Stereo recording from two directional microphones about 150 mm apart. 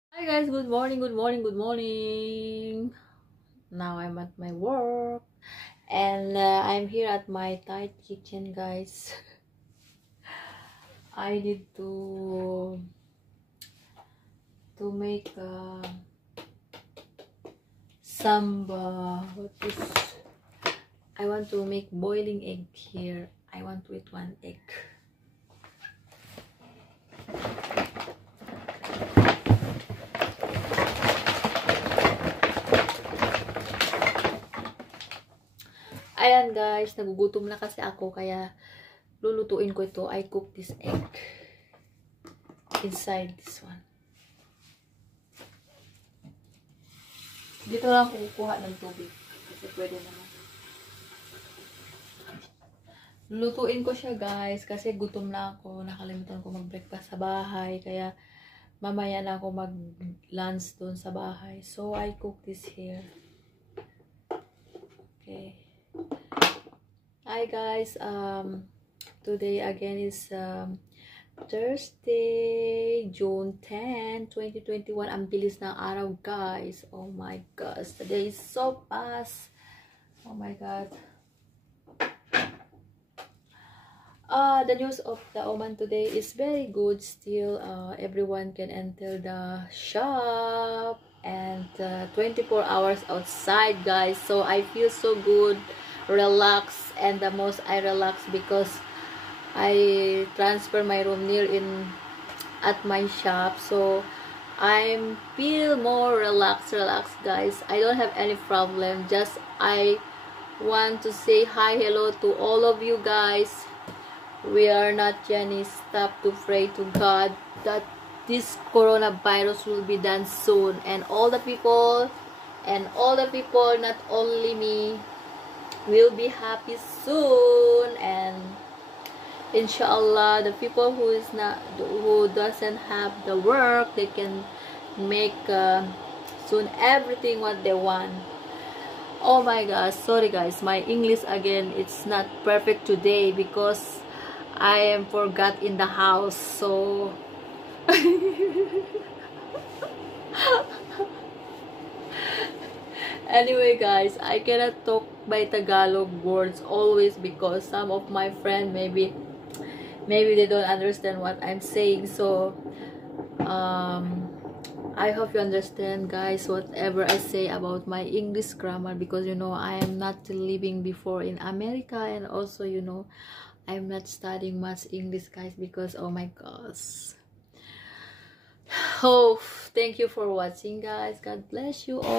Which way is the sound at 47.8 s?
15° right (ahead or behind).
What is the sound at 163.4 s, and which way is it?
Speech, 20° right (ahead or behind).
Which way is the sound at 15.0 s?
15° right (ahead or behind).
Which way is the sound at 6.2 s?
25° right (ahead or behind).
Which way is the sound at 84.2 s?
20° right (ahead or behind).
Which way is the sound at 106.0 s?
20° right (ahead or behind).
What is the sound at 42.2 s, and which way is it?
Scissors, 5° right (ahead or behind).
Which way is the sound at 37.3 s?
25° right (ahead or behind).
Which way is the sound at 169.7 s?
5° right (ahead or behind).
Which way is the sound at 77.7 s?
15° right (ahead or behind).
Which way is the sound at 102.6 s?
20° right (ahead or behind).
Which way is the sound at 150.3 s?
20° right (ahead or behind).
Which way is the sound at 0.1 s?
25° right (ahead or behind).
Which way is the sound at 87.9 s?
20° right (ahead or behind).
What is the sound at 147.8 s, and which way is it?
A woman's voice, 20° right (ahead or behind).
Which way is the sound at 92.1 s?
20° right (ahead or behind).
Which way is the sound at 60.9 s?
15° right (ahead or behind).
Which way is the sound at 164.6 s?
20° right (ahead or behind).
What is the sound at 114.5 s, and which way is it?
Speech, 20° right (ahead or behind).